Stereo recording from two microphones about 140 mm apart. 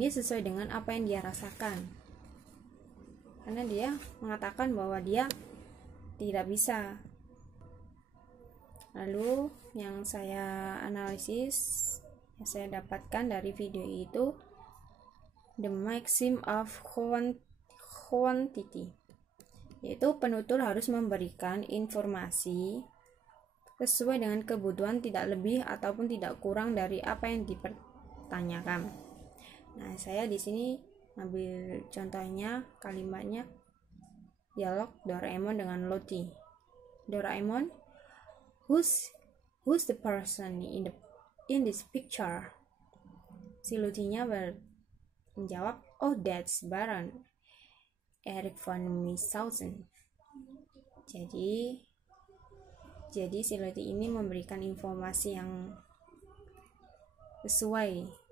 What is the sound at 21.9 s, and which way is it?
A woman's voice, 15° left (ahead or behind).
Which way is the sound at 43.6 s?
15° left (ahead or behind).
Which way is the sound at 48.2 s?
10° left (ahead or behind).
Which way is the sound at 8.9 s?
10° left (ahead or behind).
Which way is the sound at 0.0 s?
20° left (ahead or behind).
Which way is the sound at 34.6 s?
15° left (ahead or behind).